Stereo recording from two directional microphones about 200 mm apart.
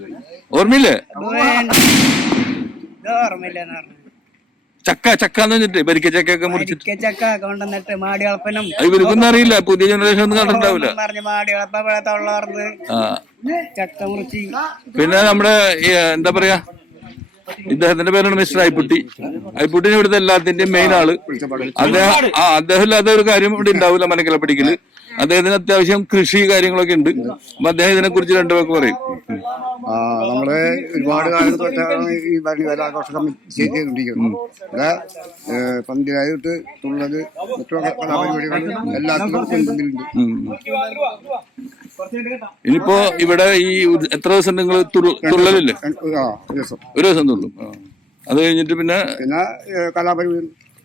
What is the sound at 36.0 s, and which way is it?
A man's voice, 15° right (ahead or behind).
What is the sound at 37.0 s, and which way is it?
Speech, centre (ahead or behind).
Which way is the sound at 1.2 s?
15° right (ahead or behind).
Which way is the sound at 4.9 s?
5° right (ahead or behind).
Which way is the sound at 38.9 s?
20° right (ahead or behind).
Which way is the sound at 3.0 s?
20° right (ahead or behind).